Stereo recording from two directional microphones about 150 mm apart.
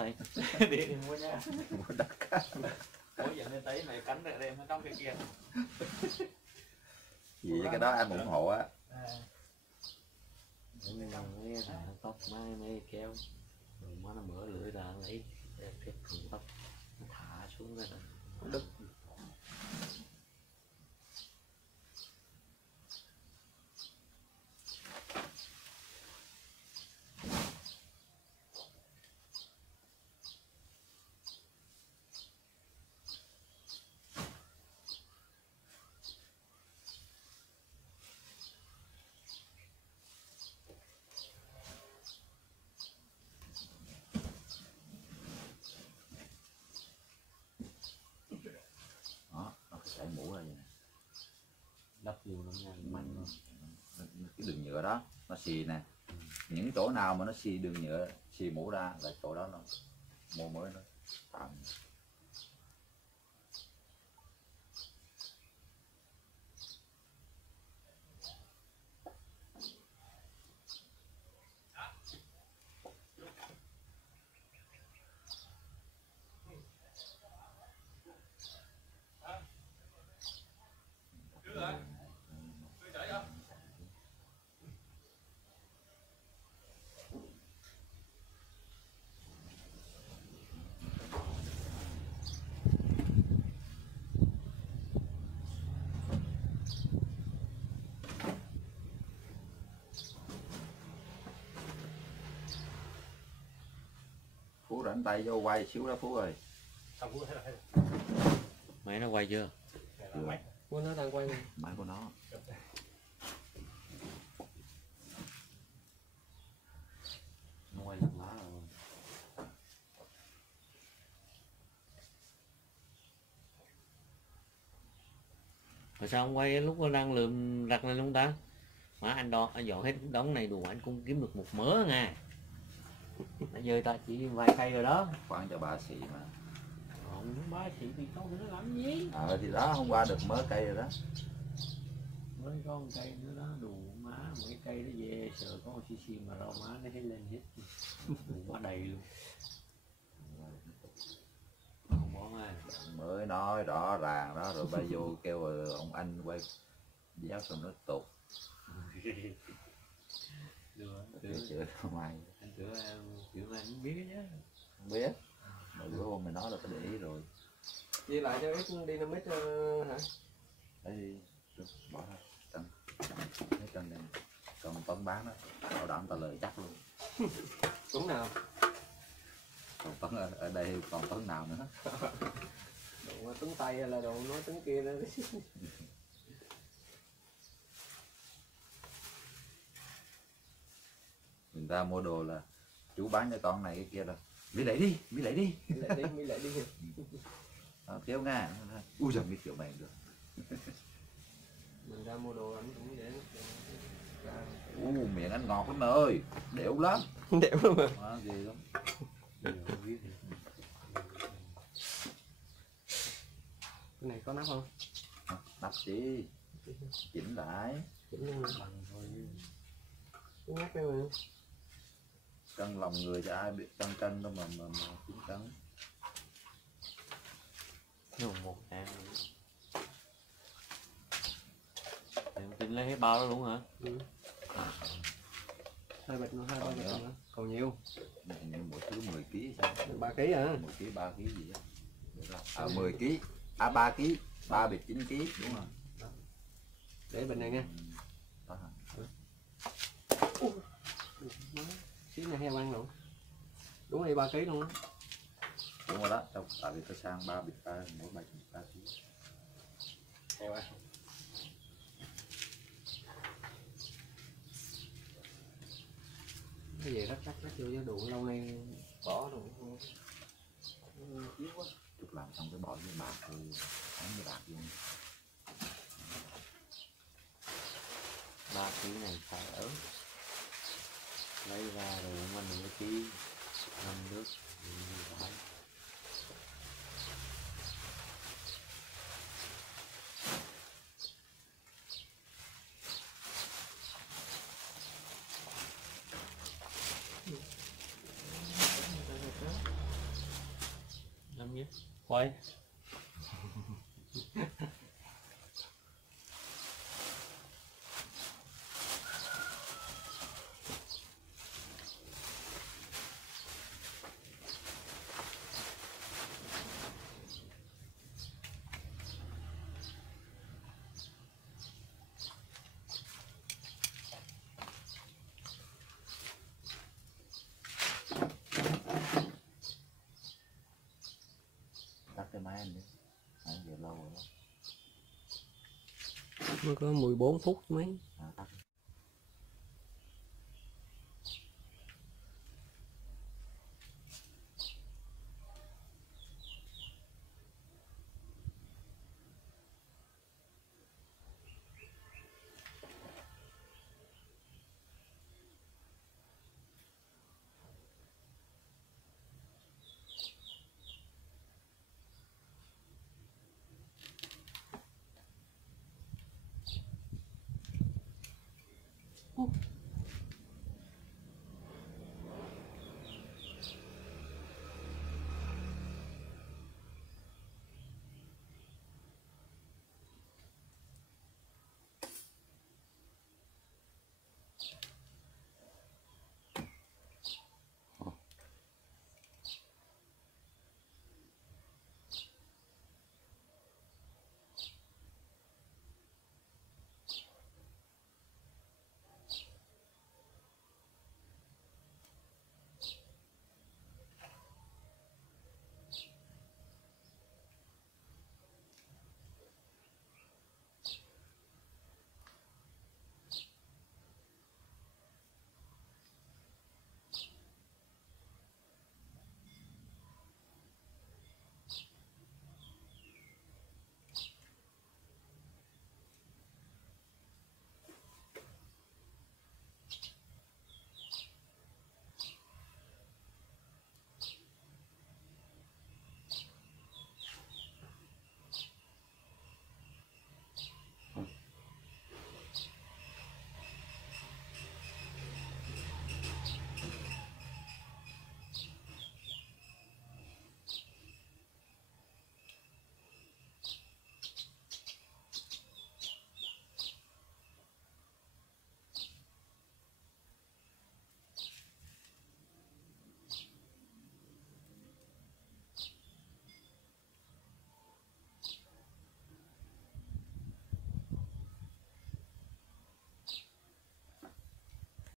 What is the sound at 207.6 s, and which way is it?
Speech, 10° right (ahead or behind).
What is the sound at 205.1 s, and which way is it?
Speech, 10° left (ahead or behind).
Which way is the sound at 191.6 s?
10° left (ahead or behind).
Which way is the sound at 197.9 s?
10° left (ahead or behind).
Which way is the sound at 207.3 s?
20° right (ahead or behind).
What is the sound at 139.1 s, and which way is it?
Speech, 10° left (ahead or behind).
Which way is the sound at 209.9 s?
40° left (ahead or behind).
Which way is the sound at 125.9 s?
70° left (ahead or behind).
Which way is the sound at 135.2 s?
10° left (ahead or behind).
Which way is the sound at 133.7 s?
35° left (ahead or behind).